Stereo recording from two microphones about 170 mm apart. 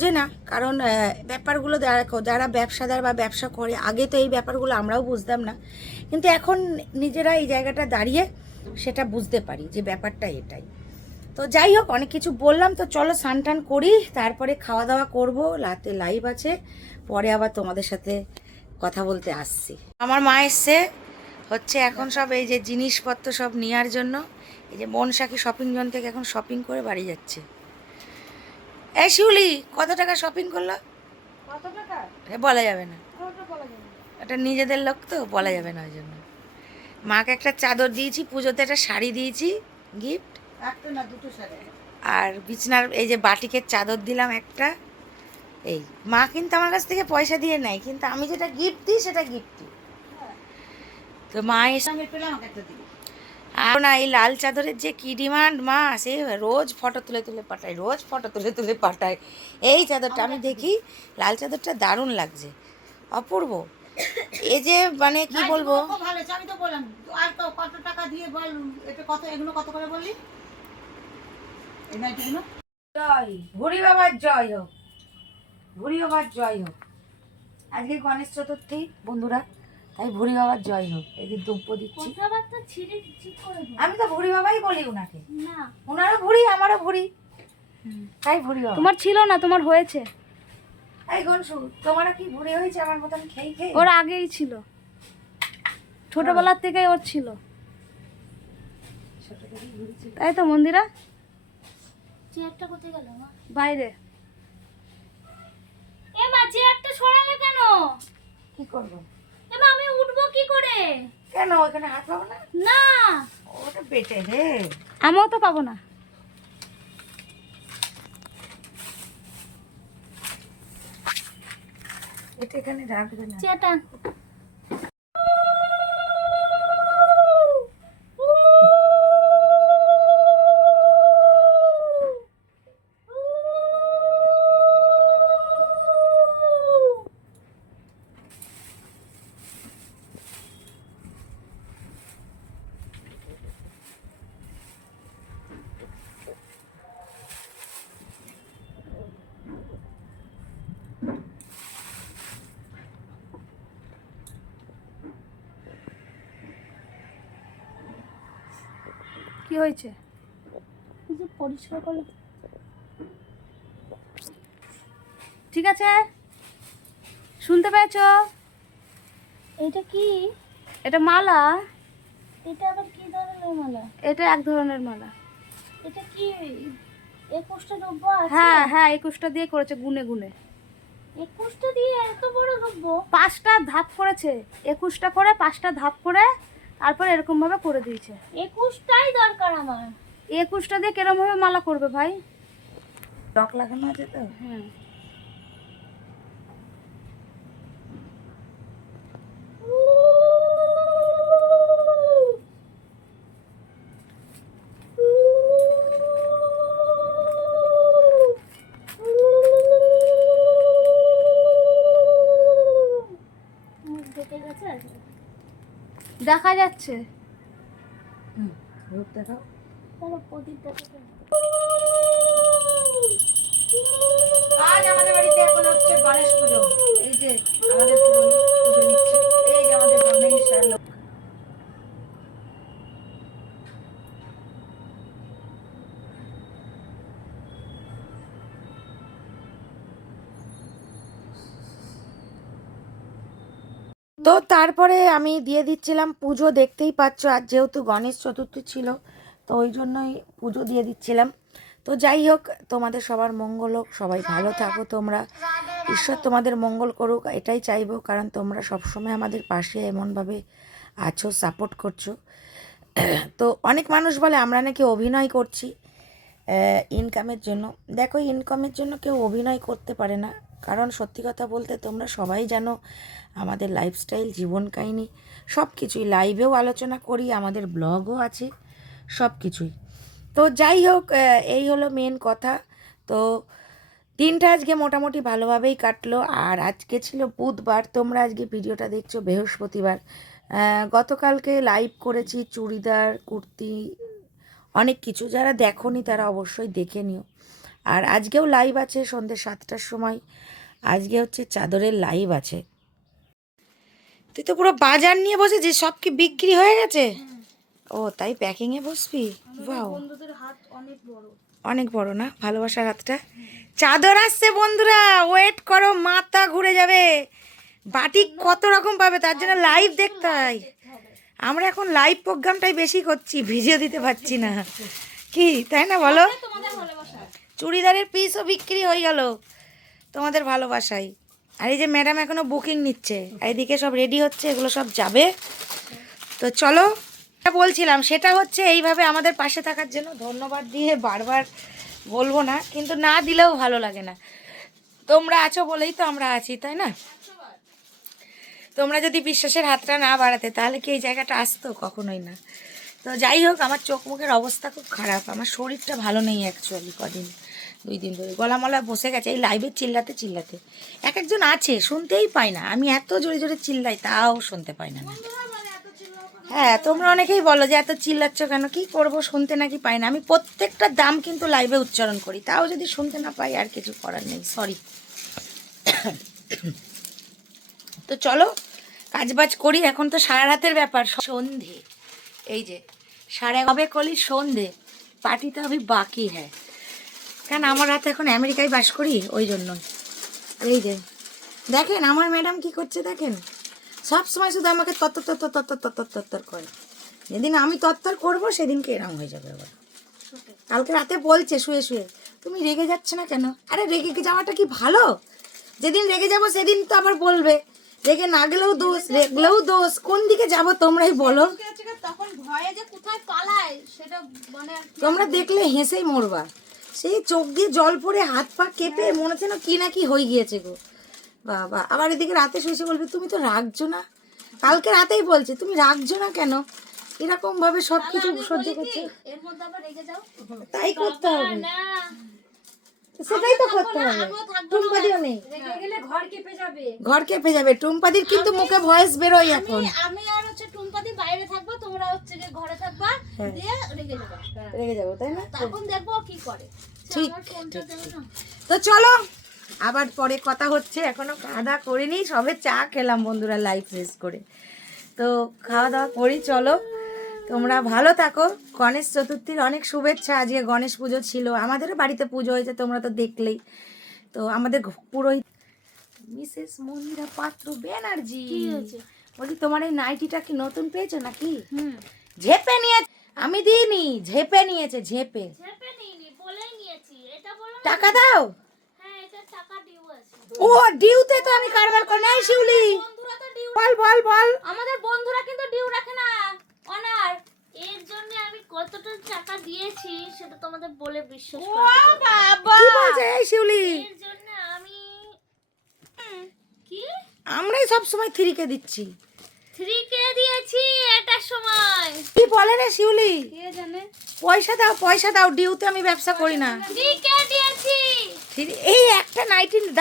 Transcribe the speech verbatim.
বুঝে না। কারণ ব্যাপারগুলো দেখো, যারা ব্যবসাদার বা ব্যবসা করে, আগে তো এই ব্যাপারগুলো আমরাও বুঝতাম না, কিন্তু এখন নিজেরা এই জায়গাটা দাঁড়িয়ে সেটা বুঝতে পারি যে ব্যাপারটা এটাই। তো যাই হোক, অনেক কিছু বললাম, তো চলো স্নান টান করি, তারপরে খাওয়া দাওয়া করবো, রাতে লাইভ আছে, পরে আবার তোমাদের সাথে কথা বলতে আসছি। আমার মা এসছে হচ্ছে এখন সব এই যে জিনিসপত্র সব নেওয়ার জন্য, এই যে মনসাকি শপিং জন থেকে এখন শপিং করে বাড়ি যাচ্ছে। এই শিউলি, কত টাকা শপিং করলো? কত টাকা বলা যাবে না, এটা নিজেদের লোক তো বলা যাবে না, ওই জন্য। মাকে একটা চাদর দিয়েছি, পুজোতে একটা শাড়ি দিয়েছি গিফট, একটা না দুটো শাড়ি, আর বিছনার এই যে বাটিকের চাদর দিলাম একটা। এই মা কিন্তু আমার কাছ থেকে পয়সা দিয়ে নেয়, কিন্তু আমি যেটা গিফট দিই সেটা গিফট দিই। তো মা এসে পেলাম একটা দিই। আর না, এই লাল চাদরের যে কি ডিমান্ড মা, সে রোজ ফটো তুলে তুলে পাঠায়, রোজ ফটো তুলে তুলে পাঠায়। এই চাদরটা আমি দেখি, লাল চাদরটা দারুণ লাগছে, অপূর্ব। এই যে মানে কি বলবো, আমি তো বললাম আর কত টাকা দিয়ে বল, এটা কত, এগুলো কত করে বললি? এই নাইটিগুলো জয় ভুরি বাবার জয় হোক, ভুরি বাবার জয় হোক। আজকে গণেশ চতুর্থী বন্ধুরা, তাই ভুরি বাবার জয় হোক। এই যে দ্রব্য দিচ্ছি, আমি তো ভুরি বাবাই বলি উনাকে, ওনারও ভুরি আমারও ভুরি, তাই ভুরি বাবা। তোমার ছিল না, তোমার হয়েছে। এই গনসু, তোমারও কি ভুরি হয়েছে আমার মতন খেয়ে খেয়ে? ওর আগেই ছিল, ছোটবেলার থেকেই ওর ছিল, তাই তো মন্দিরা? চেয়ারটা কোথায় গেল মা? বাইরে। এ মা, চেয়ারটা সরালে কেন? কি করব? এ মা, আমি উঠবো কি করে? কেন ওখানে হাত পাবো না? না, ওটা বেটে রে, আমিও তো পাবো না। এটা এখানে রাখবে না, চেয়ারটা। কি হয়েছে? পরিষ্কার করো, ঠিক আছে? শুনতে পেয়েছ? এটা কি? এটা মালা। এটা আবার কি ধরনের মালা? এটা এক ধরনের মালা। এটা কি একুশটা দ্রব্য আছে? হ্যাঁ হ্যাঁ, একুশটা দিয়ে করেছে, গুনে গুনে। একুশটা দিয়ে এত বড় দ্রব্য? পাঁচটা ধাপ করেছে, একুশটা করে পাঁচটা ধাপ করে তারপর এরকম ভাবে করে দিয়েছে। একুশটাই দরকার আমার। একুশটা দিয়ে কিরকম ভাবে মালা করবে ভাই? লক লাগানো আছে তো? হ্যাঁ। দেখা যাচ্ছে, রূপ দেখাও, প্রদীপ দেখাও। আজ আমাদের বাড়িতে এখন হচ্ছে গণেশ পুজো। এই যে আমাদের পুজো নিচ্ছে, এই যে আমাদের গণেশ লোক। তো তারপরে আমি দিয়ে দিচ্ছিলাম পুজো, দেখতেই পাচ্ছ। আর যেহেতু গণেশ চতুর্থী ছিল, তো ওই জন্যই পুজো দিয়ে দিচ্ছিলাম। তো যাই হোক, তোমাদের সবার মঙ্গল হোক, সবাই ভালো থাকো তোমরা, ঈশ্বর তোমাদের মঙ্গল করুক, এটাই চাইবো। কারণ তোমরা সবসময় আমাদের পাশে এমনভাবে আছো, সাপোর্ট করছো। তো অনেক মানুষ বলে আমরা নাকি অভিনয় করছি ইনকামের জন্য। দেখো, ইনকামের জন্য কেউ অভিনয় করতে পারে না, কারণ সত্যি কথা বলতে তোমরা সবাই জানো আমাদের লাইফস্টাইল, জীবন কাহিনী সব কিছুই লাইভেও আলোচনা করি, আমাদের ব্লগও আছে, সব কিছুই। তো যাই হোক, এই হলো মেন কথা। তো দিনটা আজকে মোটামুটি ভালোভাবেই কাটলো। আর আজকে ছিল বুধবার, তোমরা আজকে ভিডিওটা দেখছো বৃহস্পতিবার। গতকালকে লাইভ করেছি চুড়িদার, কুর্তি, অনেক কিছু। যারা দেখোনি তারা অবশ্যই দেখে নিও। আর আজকেও লাইভ আছে সন্ধ্যে সাতটার সময়। আজকে হচ্ছে চাদরের লাইভ আছে। তুই তো পুরো বাজার নিয়ে বসেছিস, সব কি বিক্রি হয়ে গেছে? ও তাই প্যাকিংয়ে বসবি? বাহ, অনেক বড় না ভালোবাসার হাতটা। চাদর আসছে বন্ধুরা, ওয়েট করো, মাথা ঘুরে যাবে। বাটিক কত রকম পাবে, তার জন্য লাইভ দেখতে হয়। আমরা এখন লাইভ প্রোগ্রামটাই বেশি করছি, ভিডিও দিতে পারছি না, কি তাই না বলো? চুড়িদারের পিসও বিক্রি হয়ে গেল তোমাদের ভালোবাসায়। আর এই যে ম্যাডাম এখনো বুকিং নিচ্ছে, এইদিকে সব রেডি হচ্ছে, এগুলো সব যাবে। তো চলো, বলছিলাম সেটা হচ্ছে এইভাবে আমাদের পাশে থাকার জন্য ধন্যবাদ দিয়ে বারবার বলবো না, কিন্তু না দিলেও ভালো লাগে না। তোমরা আছো বলেই তো আমরা আছি, তাই না? তোমরা যদি বিশ্বাসের হাতটা না বাড়াতে তাহলে কি এই জায়গাটা আসতো? কখনোই না। তো যাই হোক, আমার চোখ মুখের অবস্থা খুব খারাপ, আমার শরীরটা ভালো নেই অ্যাকচুয়ালি। কদিন দুই দিন ধরে গলা মলা বসে গেছে এই লাইভে চিল্লাতে চিল্লাতে। এক একজন আছে শুনতেই পাই না, আমি এত জোরে জোরে চিল্লাই তাও শুনতে পাই না। হ্যাঁ, তোমরা অনেকেই বলো যে এত চিল্লাচ্ছ কেন, কি করব, শুনতে নাকি পাই না। আমি প্রত্যেকটা দাম কিন্তু লাইভে উচ্চারণ করি, তাও যদি শুনতে না পাই আর কিছু করার নেই, সরি। তো চলো কাজবাজ করি। এখন তো সারা রাতের ব্যাপার, সন্ধে এই যে সাড়ে কবে কলি সন্ধে, পার্টিটা আমি বাকি। হ্যাঁ, কারণ আমার রাতে এখন আমেরিকায় বাস করি, ওই জন্য। এই যে দেখেন আমার ম্যাডাম কি করছে, দেখেন সব সময় শুধু আমাকে তত্তর তত্তর তত্তর তত্তর তত্তর করে। যেদিন আমি তত্তর করবো সেদিনকে এরম হয়ে যাবে আবার। কালকে রাতে বলছে শুয়ে শুয়ে, তুমি রেগে যাচ্ছে না কেন? আরে রেগে যাওয়াটা কি ভালো? যেদিন রেগে যাবো সেদিন তো আবার বলবে, রেগে না গেলেও দোষ, রেগলেও দোষ। কোন দিকে যাবো তোমরাই বলো? তোমরা দেখলে হেসেই মরবা। সেই চোখ দিয়ে জল পড়ে হাত পা কেঁপে মনে হচ্ছে না কি না কি হয়ে গিয়েছে গো বাবা। আবার এদিকে রাতে শুয়েছে বলবে তুমি তো রাখছো না। কালকে রাতেই বলছে তুমি রাখছো না কেন, এরকম ভাবে সবকিছু সহ্য করছে। তাই করতে হবে, সেটাই তো করতে হবে। টুম্পাদিও নেই, ঘর কেঁপে যাবে, ঘর কেঁপে যাবে। টুম্পাদির কিন্তু মুখে ভয়েস বেরোয় এখন। আমি আর হচ্ছে টুম্পাদি বাইরে থাকবো, তোমরা হচ্ছে যে ঘরে থাকবা, দিয়ে রেগে যাবে, রেগে যাবো, তাই না? তখন দেখবো কি করে। ঠিক, তো চলো আবার পরে কথা হচ্ছে। এখনো খাওয়া দাওয়া করিনি, সবে চা খেলাম বন্ধুরা লাইভ শেষ করে। তো খাওয়া দাওয়া করি, চলো। তোমরা ভালো থাকো। গণেশ চতুর্থীর অনেক শুভেচ্ছা। আজকে গণেশ পুজো ছিল, আমাদেরও বাড়িতে পুজো হয়েছে, তোমরা তো দেখলেই। তো আমাদের পুরোহিত মিসেস মন্দিরা পাত্র ব্যানার্জি বলছি, তোমার এই নাইটিটা কি নতুন পেয়েছো নাকি? ঝেপে নিয়েছে, আমি দিইনি, ঝেপে নিয়েছে। ঝেপে টাকা দাও। ও ডিউতে তো আমি কারবার করে নাই শিউলি। বল বল বল। আমাদের বন্ধুরা কিন্তু ডিউ রাখে না অনার, এর জন্য আমি কতটা টাকা দিয়েছি সেটা তোমাদের বলে বিশ্বাস করতে পারবো না। ও বাবা কি বলছে এই শিউলি? এর জন্য আমি কি আমরাই সব সময় থ্রি কে দিচ্ছি, থ্রি কে দিয়েছি একটা সময়। কি বলে রে শিউলি? কে জানে। পয়সা দাও, পয়সা দাও, ডিউতে আমি ব্যবসা করি না। থ্রি কে দিয়েছি। এই একটা নাইটি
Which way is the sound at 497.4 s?
10° left (ahead or behind).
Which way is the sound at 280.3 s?
30° right (ahead or behind).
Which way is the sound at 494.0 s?
45° right (ahead or behind).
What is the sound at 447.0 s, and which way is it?
A woman's voice, 25° left (ahead or behind).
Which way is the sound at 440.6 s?
35° right (ahead or behind).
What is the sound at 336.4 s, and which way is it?
A woman's voice, 5° left (ahead or behind).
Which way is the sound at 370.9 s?
15° left (ahead or behind).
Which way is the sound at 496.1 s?
5° left (ahead or behind).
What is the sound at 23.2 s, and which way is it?
Speech, centre (ahead or behind).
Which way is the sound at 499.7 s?
5° left (ahead or behind).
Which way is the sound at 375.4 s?
20° left (ahead or behind).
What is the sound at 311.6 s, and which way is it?
A woman's voice, 10° left (ahead or behind).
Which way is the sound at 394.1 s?
25° left (ahead or behind).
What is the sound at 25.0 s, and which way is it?
A woman's voice, 15° left (ahead or behind).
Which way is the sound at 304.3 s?
Centre (ahead or behind).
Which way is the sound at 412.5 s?
20° right (ahead or behind).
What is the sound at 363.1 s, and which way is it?
Speech, 30° left (ahead or behind).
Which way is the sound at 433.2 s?
10° left (ahead or behind).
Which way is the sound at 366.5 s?
15° left (ahead or behind).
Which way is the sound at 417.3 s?
15° left (ahead or behind).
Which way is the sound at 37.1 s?
5° left (ahead or behind).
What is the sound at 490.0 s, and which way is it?
Speech, 5° left (ahead or behind).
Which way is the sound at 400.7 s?
20° left (ahead or behind).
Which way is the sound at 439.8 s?
35° right (ahead or behind).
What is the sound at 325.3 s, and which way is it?
Speech, 5° left (ahead or behind).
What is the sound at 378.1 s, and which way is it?
Speech, 20° left (ahead or behind).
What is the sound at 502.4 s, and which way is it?
A child's voice, 15° left (ahead or behind).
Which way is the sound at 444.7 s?
15° left (ahead or behind).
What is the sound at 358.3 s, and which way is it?
A woman's voice, 15° left (ahead or behind).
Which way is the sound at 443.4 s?
25° left (ahead or behind).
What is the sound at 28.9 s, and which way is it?
Speech, centre (ahead or behind).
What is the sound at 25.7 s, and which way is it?
Speech, centre (ahead or behind).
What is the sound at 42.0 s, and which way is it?
A woman's voice, 5° left (ahead or behind).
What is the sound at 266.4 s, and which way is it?
Speech, 40° right (ahead or behind).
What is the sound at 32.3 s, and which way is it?
Speech, centre (ahead or behind).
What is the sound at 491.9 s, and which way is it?
A child's voice, 65° left (ahead or behind).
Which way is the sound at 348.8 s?
10° left (ahead or behind).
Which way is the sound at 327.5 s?
15° left (ahead or behind).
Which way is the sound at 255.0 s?
25° right (ahead or behind).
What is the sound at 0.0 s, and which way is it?
A woman's voice, 10° left (ahead or behind).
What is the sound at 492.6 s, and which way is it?
A child's voice, 15° left (ahead or behind).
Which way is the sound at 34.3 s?
5° left (ahead or behind).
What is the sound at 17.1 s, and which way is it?
A woman's voice, 10° left (ahead or behind).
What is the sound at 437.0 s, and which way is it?
Speech, 25° left (ahead or behind).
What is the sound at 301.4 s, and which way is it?
Speech, 35° right (ahead or behind).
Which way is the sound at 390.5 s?
25° left (ahead or behind).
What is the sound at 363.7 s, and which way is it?
A woman's voice, 10° left (ahead or behind).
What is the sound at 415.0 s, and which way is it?
Speech, 25° left (ahead or behind).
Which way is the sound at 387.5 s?
5° left (ahead or behind).